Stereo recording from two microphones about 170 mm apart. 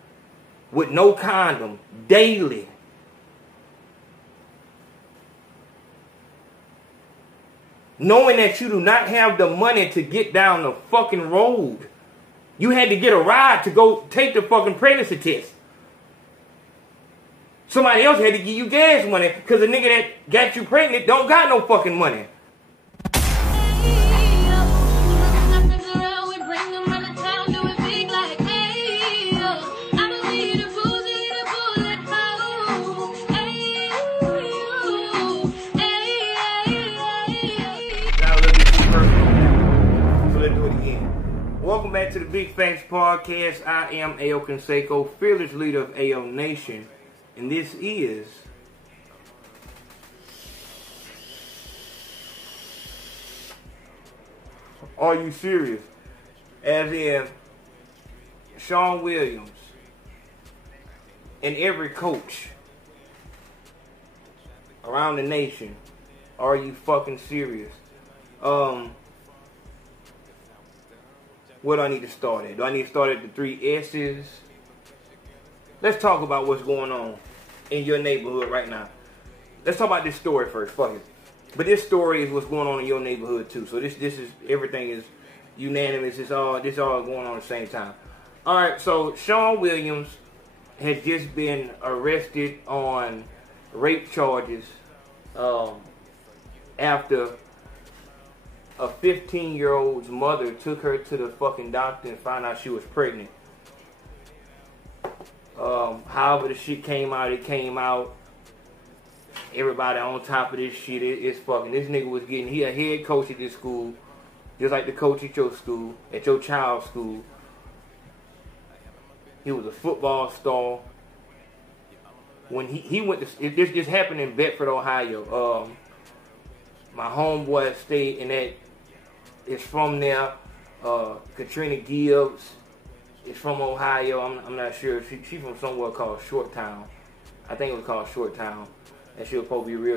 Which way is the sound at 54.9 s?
15° left (ahead or behind).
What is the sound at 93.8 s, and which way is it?
Speech, 15° left (ahead or behind).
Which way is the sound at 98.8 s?
15° left (ahead or behind).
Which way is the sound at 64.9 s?
15° left (ahead or behind).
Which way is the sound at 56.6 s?
15° left (ahead or behind).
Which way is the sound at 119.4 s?
15° left (ahead or behind).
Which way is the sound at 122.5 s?
15° left (ahead or behind).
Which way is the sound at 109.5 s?
15° left (ahead or behind).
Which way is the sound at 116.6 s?
15° left (ahead or behind).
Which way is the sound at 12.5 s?
10° left (ahead or behind).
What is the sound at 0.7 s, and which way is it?
Speech, 15° left (ahead or behind).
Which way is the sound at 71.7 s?
15° left (ahead or behind).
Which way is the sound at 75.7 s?
15° left (ahead or behind).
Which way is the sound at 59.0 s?
15° left (ahead or behind).